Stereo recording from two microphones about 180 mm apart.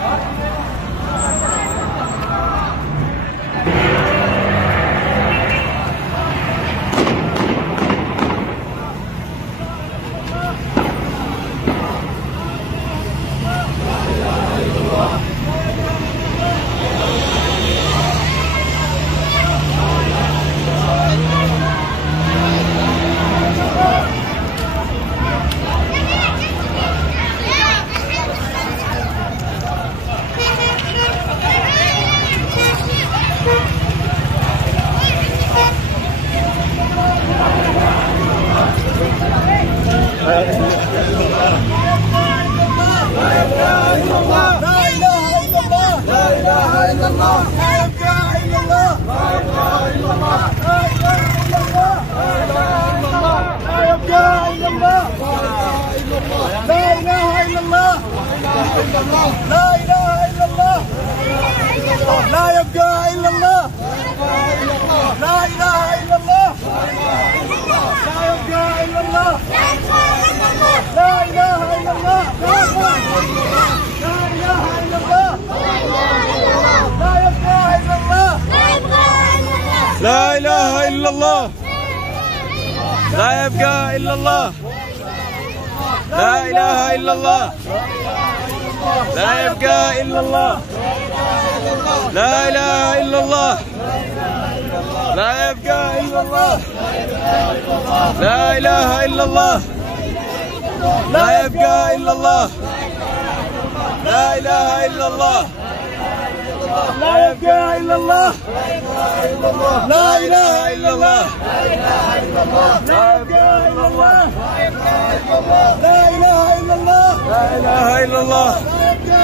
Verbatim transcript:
لا إله إلا الله لا يبقى إلا الله لا إله إلا الله لا يبقى إلا الله لا إله إلا الله لا يبقى إلا الله لا إله إلا الله لا يبقى إلا الله لا إله إلا الله لا يبقى إلا الله لا إله إلا الله لا يبقى إلا الله لا إله إلا الله لا إله إلا الله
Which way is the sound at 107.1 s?
Centre (ahead or behind).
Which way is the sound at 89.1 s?
5° left (ahead or behind).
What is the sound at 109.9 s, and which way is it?
A man's voice, 30° right (ahead or behind).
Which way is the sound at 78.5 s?
30° left (ahead or behind).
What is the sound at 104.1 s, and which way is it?
Speech, 5° right (ahead or behind).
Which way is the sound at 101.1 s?
Centre (ahead or behind).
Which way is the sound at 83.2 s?
10° left (ahead or behind).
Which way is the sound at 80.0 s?
15° left (ahead or behind).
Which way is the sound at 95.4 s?
15° left (ahead or behind).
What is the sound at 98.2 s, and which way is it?
Speech, 5° left (ahead or behind).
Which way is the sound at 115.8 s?
40° right (ahead or behind).